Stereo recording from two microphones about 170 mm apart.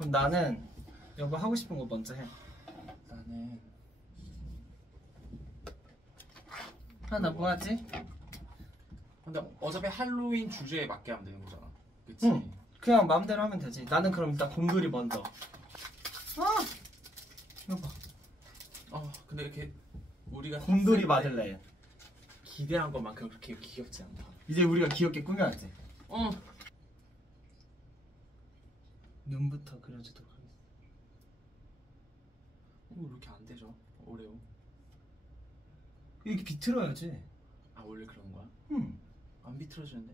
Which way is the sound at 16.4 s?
5° left (ahead or behind).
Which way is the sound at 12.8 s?
Centre (ahead or behind).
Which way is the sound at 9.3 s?
15° right (ahead or behind).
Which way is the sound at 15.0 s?
15° right (ahead or behind).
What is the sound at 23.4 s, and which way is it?
A man's voice, centre (ahead or behind).